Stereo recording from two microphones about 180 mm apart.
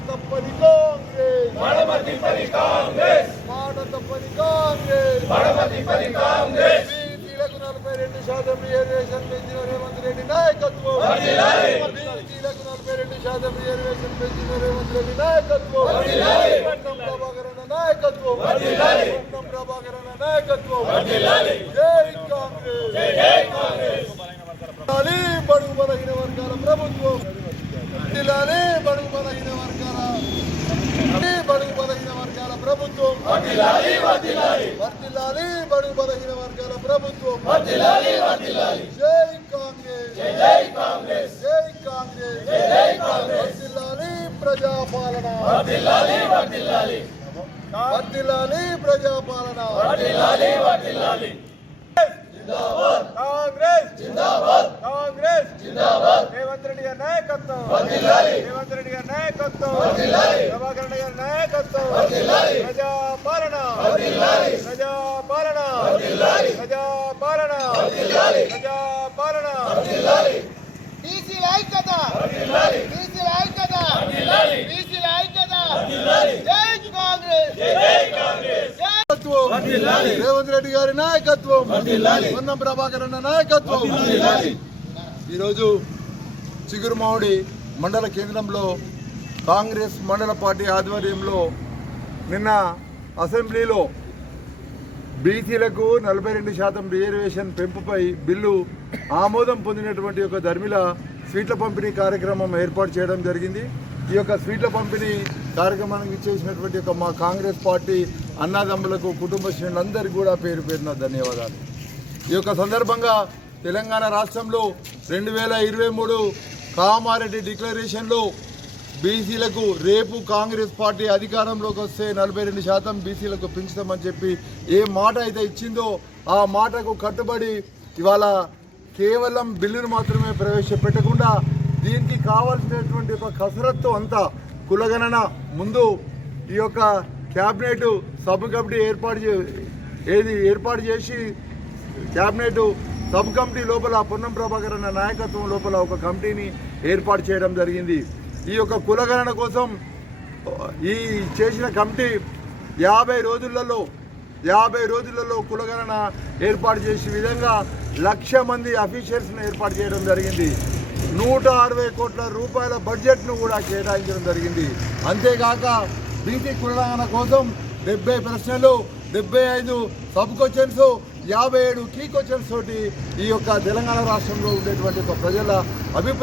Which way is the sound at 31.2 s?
5° left (ahead or behind).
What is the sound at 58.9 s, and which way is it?
Speech, 5° right (ahead or behind).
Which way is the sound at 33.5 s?
10° left (ahead or behind).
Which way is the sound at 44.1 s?
10° left (ahead or behind).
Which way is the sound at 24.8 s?
15° right (ahead or behind).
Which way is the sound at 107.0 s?
5° right (ahead or behind).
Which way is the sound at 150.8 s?
10° left (ahead or behind).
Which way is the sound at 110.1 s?
Centre (ahead or behind).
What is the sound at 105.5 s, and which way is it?
Speech, 10° right (ahead or behind).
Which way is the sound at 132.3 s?
10° right (ahead or behind).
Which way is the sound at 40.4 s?
15° left (ahead or behind).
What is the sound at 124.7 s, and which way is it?
Speech, 5° right (ahead or behind).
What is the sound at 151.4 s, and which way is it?
Speech, 5° right (ahead or behind).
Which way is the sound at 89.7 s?
10° right (ahead or behind).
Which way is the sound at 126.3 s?
Centre (ahead or behind).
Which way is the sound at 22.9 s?
Centre (ahead or behind).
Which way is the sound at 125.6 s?
25° right (ahead or behind).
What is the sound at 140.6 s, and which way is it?
Speech, 10° left (ahead or behind).